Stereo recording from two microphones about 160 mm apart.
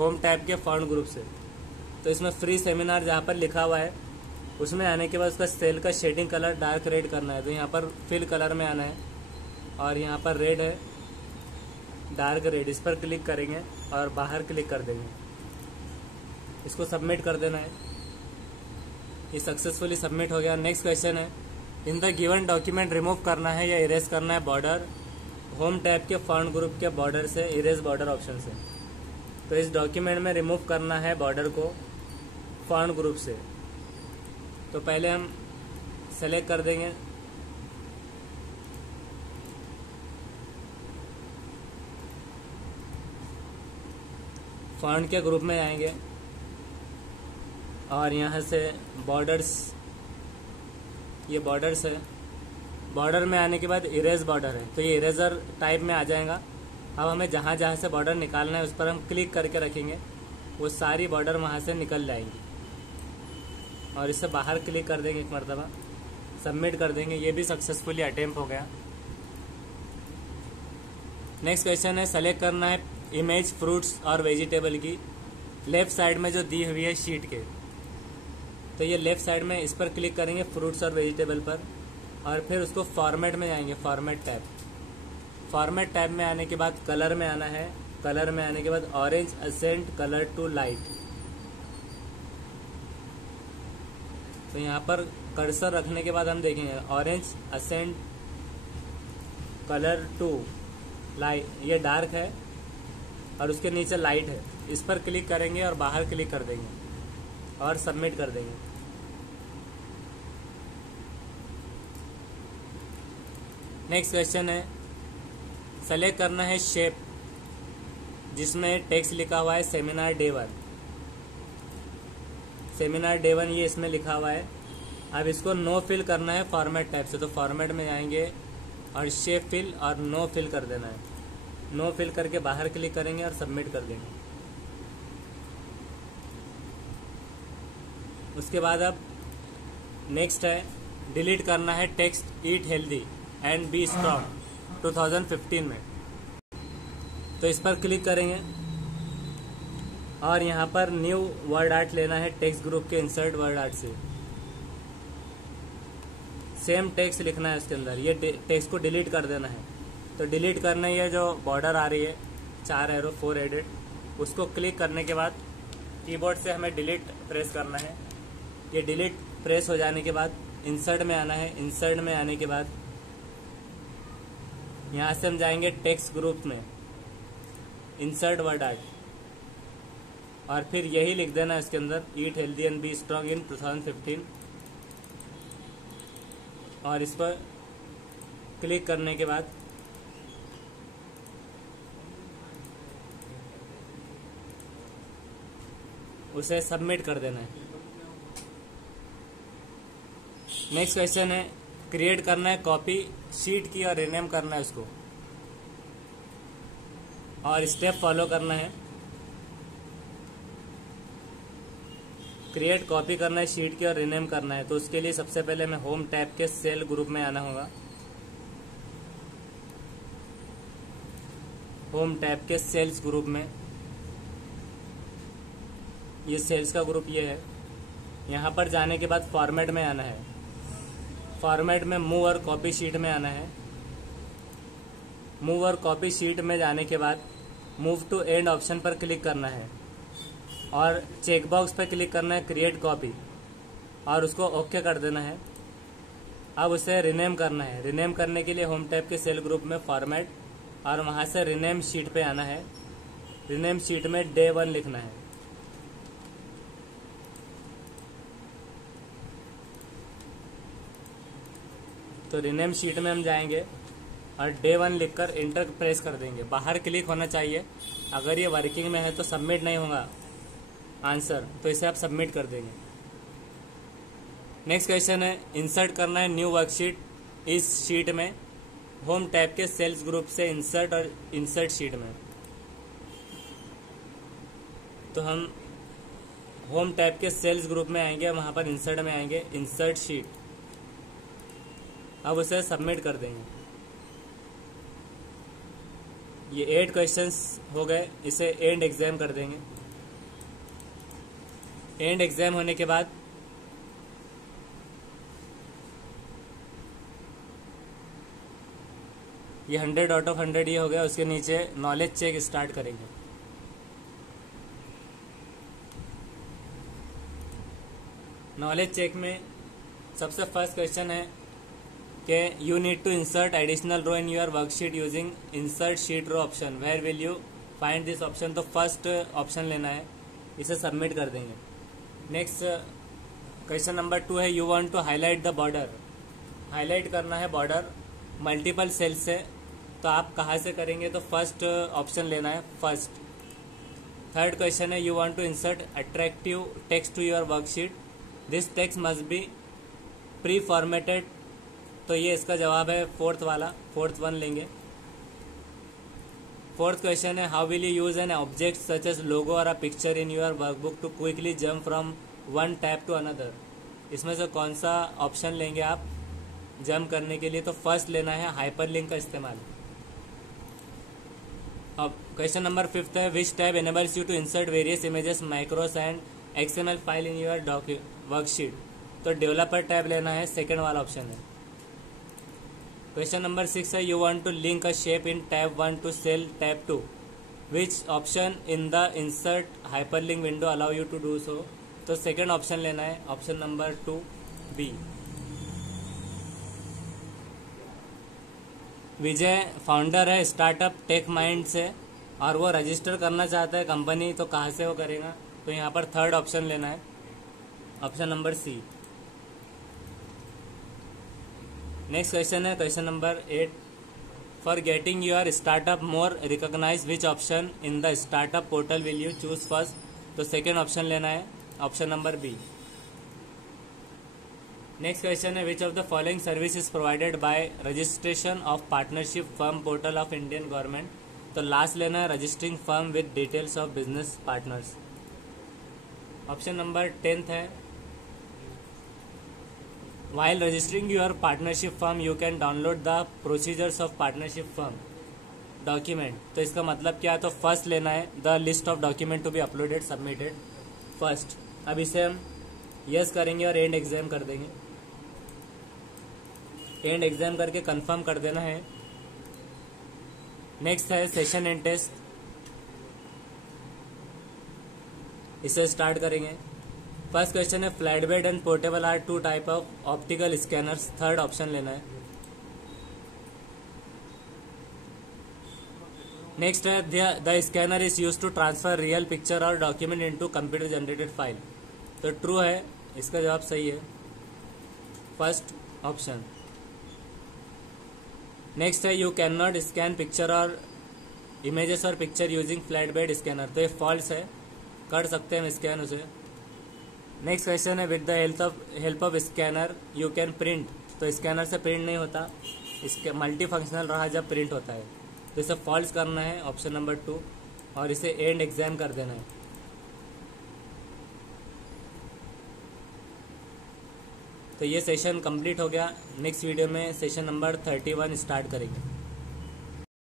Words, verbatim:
Home type के font group से। तो इसमें फ्री सेमिनार जहाँ पर लिखा हुआ है उसमें आने के बाद उसका सेल का शेडिंग कलर डार्क रेड करना है। तो यहाँ पर फिल कलर में आना है और यहाँ पर रेड है, डार्क रेड, इस पर क्लिक करेंगे और बाहर क्लिक कर देंगे। इसको सबमिट कर देना है। ये सक्सेसफुली सबमिट हो गया। नेक्स्ट क्वेश्चन है, in the given document remove करना है या इरेज करना है बॉर्डर होम टैब के फॉन्ट ग्रुप के बॉर्डर से, इरेज बॉर्डर ऑप्शन से। तो इस डॉक्यूमेंट में रिमूव करना है बॉर्डर को फॉन्ट ग्रुप से। तो पहले हम सेलेक्ट कर देंगे फॉन्ट के ग्रुप में आएंगे और यहाँ से बॉर्डर्स, ये बॉर्डर्स है, बॉर्डर में आने के बाद इरेज बॉर्डर है तो ये इरेजर टाइप में आ जाएगा। अब हमें जहाँ जहाँ से बॉर्डर निकालना है उस पर हम क्लिक करके रखेंगे, वो सारी बॉर्डर वहाँ से निकल जाएंगी। और इससे बाहर क्लिक कर देंगे एक मरतबा, सबमिट कर देंगे। ये भी सक्सेसफुली अटेम्प्ट हो गया। नेक्स्ट क्वेश्चन है, सेलेक्ट करना है इमेज फ्रूट्स और वेजिटेबल की लेफ्ट साइड में जो दी हुई है शीट के। तो ये लेफ्ट साइड में इस पर क्लिक करेंगे फ्रूट्स और वेजिटेबल पर और फिर उसको फॉर्मेट में जाएंगे, फॉर्मेट टैब। फॉर्मेट टैब में आने के बाद कलर में आना है, कलर में आने के बाद orange ascent colour to light. तो यहाँ पर कर्सर रखने के बाद हम देखेंगे orange ascent colour to light, ये डार्क है और उसके नीचे लाइट है। इस पर क्लिक करेंगे और बाहर क्लिक कर देंगे और सबमिट कर देंगे। नेक्स्ट क्वेश्चन है, सेलेक्ट करना है शेप जिसमें टेक्स्ट लिखा हुआ है seminar day one. Seminar day one ये इसमें लिखा हुआ है। अब इसको नो फिल करना है फॉर्मेट टाइप से। तो फॉर्मेट में जाएंगे और शेप फिल और नो फिल कर देना है। नो फिल करके बाहर क्लिक करेंगे और सबमिट कर देंगे। उसके बाद अब नेक्स्ट है, डिलीट करना है text eat healthy and be strong two thousand fifteen में। तो इस पर क्लिक करेंगे और यहाँ पर न्यू वर्ड आर्ट लेना है टेक्स्ट ग्रुप के इंसर्ट वर्ड आर्ट से। सेम टेक्स्ट लिखना है उसके अंदर, ये टेक्स्ट को डिलीट कर देना है। तो डिलीट करना है, ये जो बॉर्डर आ रही है चार एरो फोर हेडेड, उसको क्लिक करने के बाद कीबोर्ड से हमें डिलीट प्रेस करना है। ये डिलीट प्रेस हो जाने के बाद इंसर्ट में आना है। इंसर्ट में आने के बाद यहाँ से हम जाएंगे टेक्स्ट ग्रुप में, इंसर्ट वर्ड आर्ट, और फिर यही लिख देना है इसके अंदर eat healthy and be strong in two thousand fifteen. और इस पर क्लिक करने के बाद उसे सबमिट कर देना है। नेक्स्ट क्वेश्चन है, क्रिएट करना है कॉपी शीट की और रीनेम करना है उसको, और स्टेप फॉलो करना है। क्रिएट कॉपी करना है शीट की और रीनेम करना है। तो उसके लिए सबसे पहले हमें होम टैब के सेल ग्रुप में आना होगा। होम टैब के सेल्स ग्रुप में, ये सेल्स का ग्रुप ये है। यहाँ पर जाने के बाद फॉर्मेट में आना है। फॉर्मेट में मूव और कॉपी शीट में आना है। मूव और कॉपी शीट में जाने के बाद मूव टू एंड ऑप्शन पर क्लिक करना है और चेकबॉक्स पर क्लिक करना है क्रिएट कॉपी और उसको ओके कर देना है। अब उसे रीनेम करना है। रीनेम करने के लिए होम टैब के सेल ग्रुप में फॉर्मेट और वहाँ से रीनेम शीट पे आना है। रीनेम शीट में डे वन लिखना है। तो रीनेम शीट में हम जाएंगे और डे वन लिखकर इंटर प्रेस कर देंगे। बाहर क्लिक होना चाहिए। अगर ये वर्किंग में है तो सबमिट नहीं होगा आंसर, तो इसे आप सबमिट कर देंगे। नेक्स्ट क्वेश्चन है, इंसर्ट करना है न्यू वर्कशीट इस शीट में, होम टैब के सेल्स ग्रुप से इंसर्ट और इंसर्ट शीट में। तो हम होम टैब के सेल्स ग्रुप में आएंगे, वहाँ पर इंसर्ट में आएंगे, इंसर्ट शीट, अब उसे सबमिट कर देंगे। ये एट क्वेश्चंस हो गए, इसे एंड एग्जाम कर देंगे। एंड एग्जाम होने के बाद ये हंड्रेड आउट ऑफ हंड्रेड ये हो गया। उसके नीचे नॉलेज चेक स्टार्ट करेंगे। नॉलेज चेक में सबसे फर्स्ट क्वेश्चन है कि you need to insert additional row in your worksheet using insert sheet row option, where will you find this option. तो फर्स्ट ऑप्शन लेना है, इसे सबमिट कर देंगे। नेक्स्ट क्वेश्चन नंबर टू है, you want to highlight the border, highlight करना है border multiple cells से। तो आप कहाँ से करेंगे, तो फर्स्ट ऑप्शन लेना है, फर्स्ट। थर्ड क्वेश्चन है, you want to insert attractive text to your worksheet, this text must be pre formatted. तो ये इसका जवाब है फोर्थ वाला, फोर्थ वन लेंगे। फोर्थ क्वेश्चन है, how will you use an object such as लोगो और a picture in your workbook to quickly jump from one tab to another. इसमें से कौन सा ऑप्शन लेंगे आप जंप करने के लिए, तो फर्स्ट लेना है हाइपरलिंक का इस्तेमाल। अब क्वेश्चन नंबर फिफ्थ है, विच tab enables you to insert various images, माइक्रोस and XML file in your worksheet. तो डेवलपर टैब लेना है, सेकेंड वाला ऑप्शन है। क्वेश्चन नंबर सिक्स है, you want to link a shape in tab one two cell tab to, which option in the insert hyperlink window allow you to do so. तो second option लेना है, option number to be. Vijay founder है startup take mind से और वो register करना चाहता है कंपनी, तो कहाँ से वो करेगा, तो यहाँ पर थर्ड ऑप्शन लेना है, option number C. Next question है question number eight, for getting your startup more recognise which option in the startup portal will you choose first. तो सेकेंड ऑप्शन लेना है, option number B. Next question है, which of the following service is provided by registration of partnership firm portal of Indian government. तो last लेना है, registering firm with details of business partners. Option number tenth है, while registering your partnership firm you can download the procedures of partnership firm document। तो इसका मतलब क्या है, तो फर्स्ट लेना है, the list of document to be uploaded submitted first। अब इसे हम यस करेंगे और एंड एग्जाम कर देंगे। एंड एग्जाम करके कंफर्म कर देना है। नेक्स्ट है सेशन एंड टेस्ट, इसे स्टार्ट करेंगे। फर्स्ट क्वेश्चन है, flatbed and portable are to type of optical scanners, third option लेना है। नेक्स्ट है, the scanner is use to transfer real picture और document into computer generated file. तो true है, इसका जवाब सही है, फर्स्ट ऑप्शन। नेक्स्ट है, you can not scan picture और इमेजेस और पिक्चर यूजिंग फ्लैटबेड स्कैनर। तो ये फॉल्स है, कर सकते हैं हम स्कैन उसे। नेक्स्ट क्वेश्चन है, with the help of help of scanner you can print. तो स्कैनर से प्रिंट नहीं होता, इसके मल्टी फंक्शनल रहा जब प्रिंट होता है। तो इसे फॉल्स करना है, ऑप्शन नंबर टू, और इसे एंड एग्जाम कर देना है। तो ये सेशन कंप्लीट हो गया। नेक्स्ट वीडियो में session number thirty one start करेंगे।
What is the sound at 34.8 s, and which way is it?
Speech, 35° right (ahead or behind).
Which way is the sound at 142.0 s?
25° right (ahead or behind).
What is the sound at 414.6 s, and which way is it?
Speech, 35° right (ahead or behind).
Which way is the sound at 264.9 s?
20° right (ahead or behind).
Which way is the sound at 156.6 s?
25° right (ahead or behind).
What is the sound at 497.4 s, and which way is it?
A man's voice, 20° right (ahead or behind).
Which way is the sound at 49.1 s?
40° right (ahead or behind).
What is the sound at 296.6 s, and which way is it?
A man's voice, 35° right (ahead or behind).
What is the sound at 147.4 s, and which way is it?
Speech, 35° right (ahead or behind).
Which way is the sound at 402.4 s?
45° right (ahead or behind).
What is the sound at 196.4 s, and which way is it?
Speech, 40° right (ahead or behind).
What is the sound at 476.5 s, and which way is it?
Speech, 35° right (ahead or behind).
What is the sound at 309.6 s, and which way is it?
Speech, 30° right (ahead or behind).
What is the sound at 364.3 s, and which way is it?
Speech, 40° right (ahead or behind).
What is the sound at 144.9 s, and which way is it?
Speech, 20° right (ahead or behind).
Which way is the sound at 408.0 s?
35° right (ahead or behind).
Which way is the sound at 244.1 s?
25° right (ahead or behind).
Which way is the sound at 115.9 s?
35° right (ahead or behind).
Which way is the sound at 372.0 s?
40° right (ahead or behind).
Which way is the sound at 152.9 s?
40° right (ahead or behind).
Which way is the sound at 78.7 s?
40° right (ahead or behind).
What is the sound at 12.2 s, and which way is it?
Speech, 30° right (ahead or behind).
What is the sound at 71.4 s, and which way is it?
A man's voice, 35° right (ahead or behind).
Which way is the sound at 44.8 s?
35° right (ahead or behind).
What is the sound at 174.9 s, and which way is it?
Speech, 30° right (ahead or behind).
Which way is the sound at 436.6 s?
50° right (ahead or behind).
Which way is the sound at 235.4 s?
30° right (ahead or behind).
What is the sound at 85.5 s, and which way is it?
A man's voice, 30° right (ahead or behind).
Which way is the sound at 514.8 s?
40° right (ahead or behind).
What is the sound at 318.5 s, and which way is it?
Speech, 45° right (ahead or behind).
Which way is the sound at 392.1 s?
40° right (ahead or behind).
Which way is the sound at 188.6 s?
35° right (ahead or behind).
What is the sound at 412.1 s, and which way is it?
Speech, 40° right (ahead or behind).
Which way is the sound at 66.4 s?
30° right (ahead or behind).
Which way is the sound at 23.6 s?
25° right (ahead or behind).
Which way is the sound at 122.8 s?
35° right (ahead or behind).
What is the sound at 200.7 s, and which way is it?
A man's voice, 40° right (ahead or behind).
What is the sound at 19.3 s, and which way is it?
Speech, 35° right (ahead or behind).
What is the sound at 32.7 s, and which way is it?
Speech, 25° right (ahead or behind).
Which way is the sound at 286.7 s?
40° right (ahead or behind).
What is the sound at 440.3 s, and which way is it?
Speech, 40° right (ahead or behind).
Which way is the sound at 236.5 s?
25° right (ahead or behind).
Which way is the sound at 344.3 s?
40° right (ahead or behind).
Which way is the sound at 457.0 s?
30° right (ahead or behind).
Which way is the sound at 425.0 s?
50° right (ahead or behind).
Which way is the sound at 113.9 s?
35° right (ahead or behind).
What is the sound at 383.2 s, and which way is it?
Speech, 40° right (ahead or behind).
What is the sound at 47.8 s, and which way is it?
A man's voice, 25° right (ahead or behind).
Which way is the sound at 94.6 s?
40° right (ahead or behind).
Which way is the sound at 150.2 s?
20° right (ahead or behind).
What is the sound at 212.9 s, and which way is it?
Speech, 30° right (ahead or behind).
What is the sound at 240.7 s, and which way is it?
A man's voice, 25° right (ahead or behind).